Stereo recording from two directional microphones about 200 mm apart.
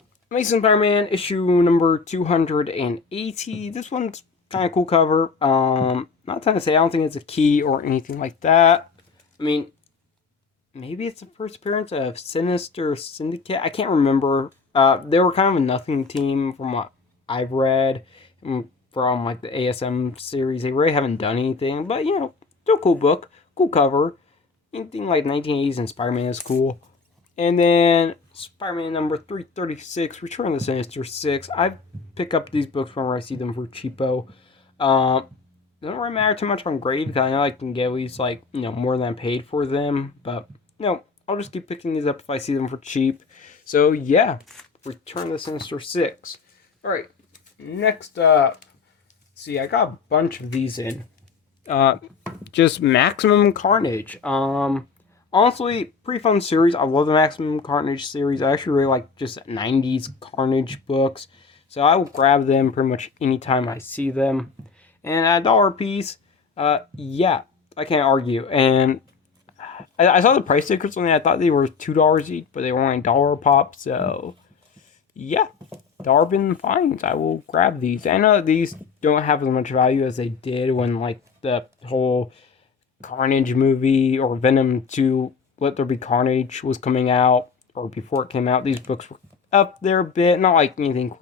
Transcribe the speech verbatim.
Amazing Spider-Man issue number two hundred eighty. This one's kind of cool cover. Um, not trying to say I don't think it's a key or anything like that. I mean, maybe it's the first appearance of Sinister Syndicate. I can't remember. Uh, they were kind of a nothing team from what I've read and from like the A S M series. They really haven't done anything, but you know, still a cool book, cool cover. Anything like nineteen eighties and Spider-Man is cool. And then Spider-Man number three thirty-six, Return of the Sinister Six. I pick up these books whenever I see them for cheapo. Um, it doesn't really matter too much on grade because I know I can get at least like, you know, more than I paid for them. But, you know, I'll just keep picking these up if I see them for cheap. So, yeah, Return of the Sinister Six. Alright, next up, see, I got a bunch of these in. Uh, just Maximum Carnage. Um... Honestly, pretty fun series. I love the Maximum Carnage series. I actually really like just nineties Carnage books. So I will grab them pretty much anytime I see them. And at a dollar a piece, uh, yeah, I can't argue. And I, I saw the price stickers on it. I thought they were two dollars each, but they were only a dollar a pop. So, yeah, dollar bin finds. I will grab these. I know these don't have as much value as they did when, like, the whole Carnage movie or Venom two Let There Be Carnage was coming out, or before it came out. These books were up there a bit, not like anything crazy.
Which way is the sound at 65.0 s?
15° left (ahead or behind).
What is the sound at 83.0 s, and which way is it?
Speech, 40° left (ahead or behind).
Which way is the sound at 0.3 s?
40° left (ahead or behind).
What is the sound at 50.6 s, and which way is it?
Speech, 25° left (ahead or behind).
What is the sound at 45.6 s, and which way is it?
Speech, 25° left (ahead or behind).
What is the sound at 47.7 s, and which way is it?
Speech, 60° left (ahead or behind).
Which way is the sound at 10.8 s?
30° left (ahead or behind).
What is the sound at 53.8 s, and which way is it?
Speech, 15° left (ahead or behind).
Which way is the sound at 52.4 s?
65° left (ahead or behind).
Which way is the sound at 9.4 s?
25° left (ahead or behind).